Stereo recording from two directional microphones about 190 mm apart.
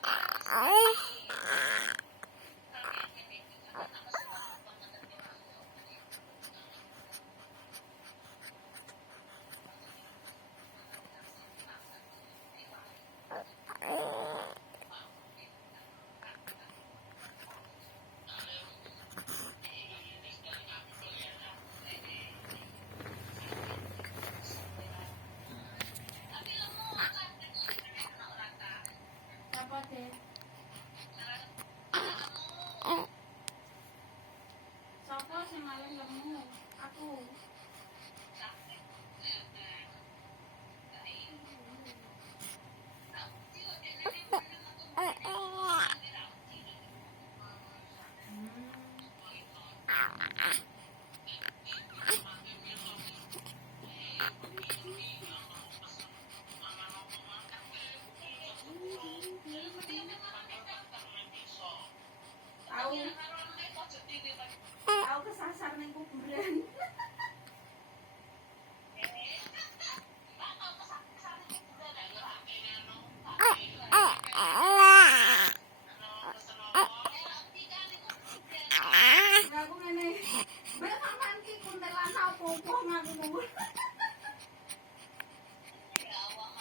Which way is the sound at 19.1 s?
15° right (ahead or behind).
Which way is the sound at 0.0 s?
15° right (ahead or behind).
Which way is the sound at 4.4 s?
15° right (ahead or behind).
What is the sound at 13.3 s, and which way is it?
Fart, 20° right (ahead or behind).